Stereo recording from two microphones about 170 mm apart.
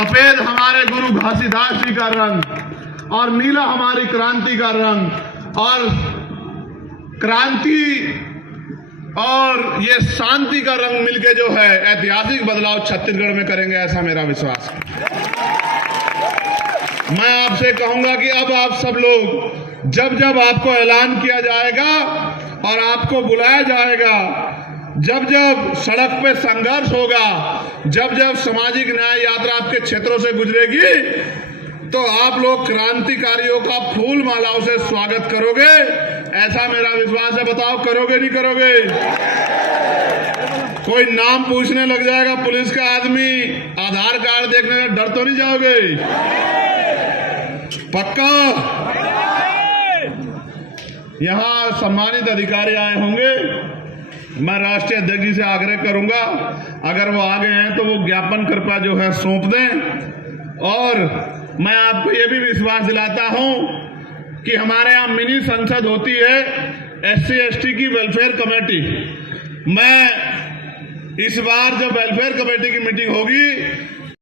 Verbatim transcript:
सफेद हमारे गुरु घासीदास जी का रंग और नीला हमारी क्रांति का रंग, और क्रांति और ये शांति का रंग मिलके जो है ऐतिहासिक बदलाव छत्तीसगढ़ में करेंगे, ऐसा मेरा विश्वास है। मैं आपसे कहूंगा कि अब आप सब लोग जब जब आपको ऐलान किया जाएगा और आपको बुलाया जाएगा, जब जब सड़क पे संघर्ष होगा, जब जब सामाजिक न्याय यात्रा आपके क्षेत्रों से गुजरेगी, तो आप लोग क्रांतिकारियों का फूल मालाओं से स्वागत करोगे, ऐसा मेरा विश्वास है। बताओ करोगे नहीं करोगे? कोई नाम पूछने लग जाएगा पुलिस का आदमी, आधार कार्ड देखने में डर तो नहीं जाओगे? पक्का? यहां सम्मानित अधिकारी आए होंगे, मैं राष्ट्रीय अध्यक्ष जी से आग्रह करूंगा, अगर वो आगे हैं तो वो ज्ञापन कृपया जो है सौंप दें। और मैं आपको ये भी विश्वास दिलाता हूं कि हमारे यहाँ मिनी संसद होती है एससी एसटी की वेलफेयर कमेटी। मैं इस बार जब वेलफेयर कमेटी की मीटिंग होगी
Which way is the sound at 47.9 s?
65° right (ahead or behind).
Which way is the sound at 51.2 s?
65° right (ahead or behind).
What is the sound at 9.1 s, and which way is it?
A man's voice, 5° right (ahead or behind).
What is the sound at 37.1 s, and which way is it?
A man's voice, 65° right (ahead or behind).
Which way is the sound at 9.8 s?
25° right (ahead or behind).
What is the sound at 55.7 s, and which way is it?
A man's voice, 65° right (ahead or behind).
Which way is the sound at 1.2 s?
20° left (ahead or behind).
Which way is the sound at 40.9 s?
65° right (ahead or behind).